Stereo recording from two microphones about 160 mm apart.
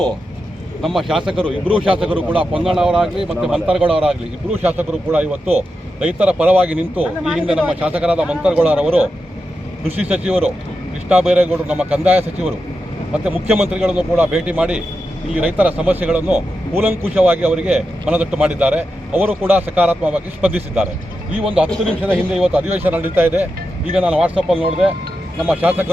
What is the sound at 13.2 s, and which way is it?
A man's voice, 10° right (ahead or behind).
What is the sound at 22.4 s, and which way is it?
A man's voice, 10° right (ahead or behind).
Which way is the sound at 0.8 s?
Centre (ahead or behind).